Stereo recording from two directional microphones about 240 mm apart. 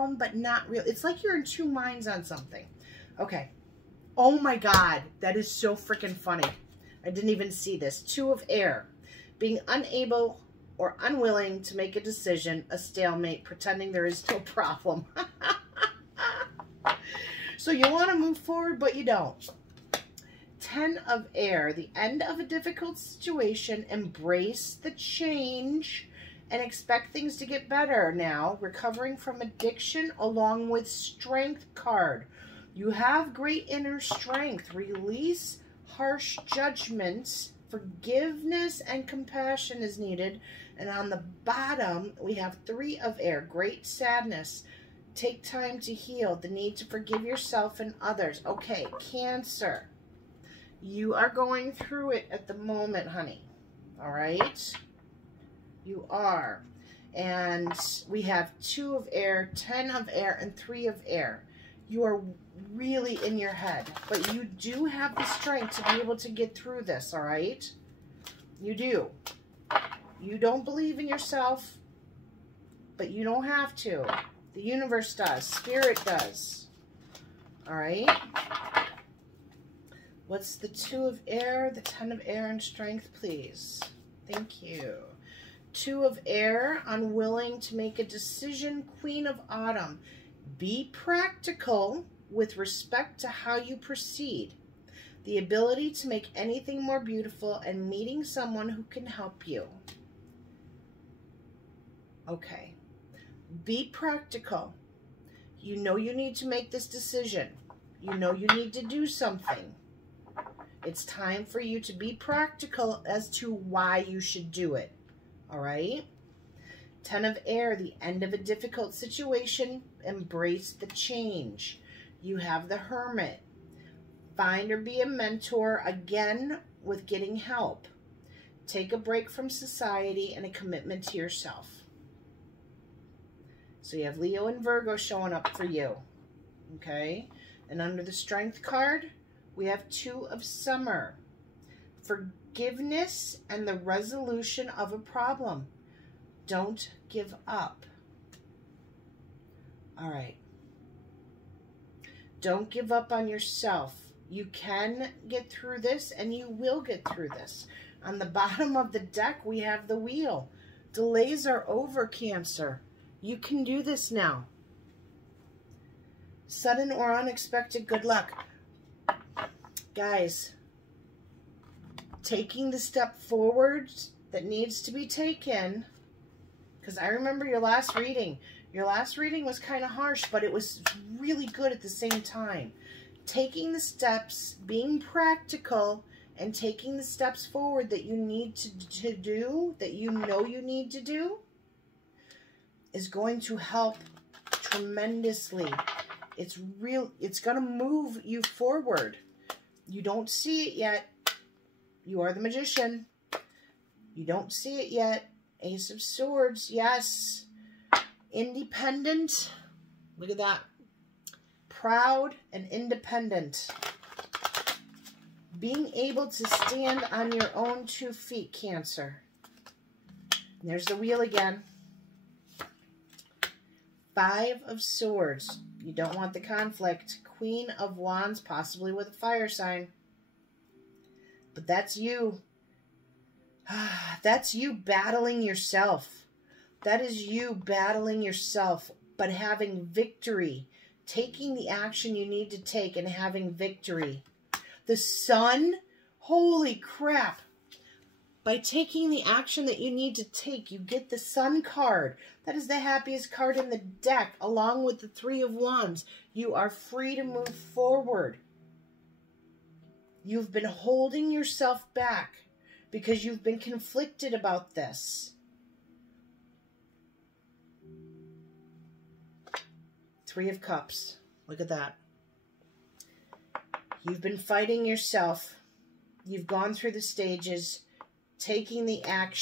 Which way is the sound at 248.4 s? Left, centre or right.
Right.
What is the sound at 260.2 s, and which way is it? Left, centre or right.
Speech, centre.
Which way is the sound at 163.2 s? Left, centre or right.
Right.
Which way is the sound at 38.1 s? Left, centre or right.
Centre.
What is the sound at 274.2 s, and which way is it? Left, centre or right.
Speech, centre.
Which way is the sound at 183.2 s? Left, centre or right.
Centre.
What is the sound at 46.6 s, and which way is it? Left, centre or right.
Speech, centre.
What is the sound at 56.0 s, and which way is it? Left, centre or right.
Speech, centre.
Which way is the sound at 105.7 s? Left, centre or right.
Centre.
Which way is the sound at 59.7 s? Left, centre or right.
Centre.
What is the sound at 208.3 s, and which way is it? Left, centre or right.
A woman's voice, centre.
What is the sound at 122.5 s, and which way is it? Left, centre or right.
Speech, centre.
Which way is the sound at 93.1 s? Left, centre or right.
Centre.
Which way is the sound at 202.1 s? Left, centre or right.
Centre.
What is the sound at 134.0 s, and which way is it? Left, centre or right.
Speech, centre.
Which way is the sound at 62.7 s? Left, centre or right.
Centre.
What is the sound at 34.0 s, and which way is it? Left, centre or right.
Speech, centre.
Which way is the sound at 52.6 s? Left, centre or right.
Centre.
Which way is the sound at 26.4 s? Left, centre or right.
Centre.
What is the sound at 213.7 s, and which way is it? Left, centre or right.
Scissors, centre.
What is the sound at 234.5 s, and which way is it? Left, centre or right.
Speech, centre.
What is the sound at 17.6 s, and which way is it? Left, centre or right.
Speech, centre.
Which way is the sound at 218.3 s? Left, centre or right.
Centre.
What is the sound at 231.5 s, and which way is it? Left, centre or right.
Speech, centre.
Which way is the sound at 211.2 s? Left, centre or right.
Centre.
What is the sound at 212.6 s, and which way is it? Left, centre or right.
Speech, centre.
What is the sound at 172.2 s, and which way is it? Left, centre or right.
Speech, centre.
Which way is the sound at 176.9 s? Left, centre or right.
Centre.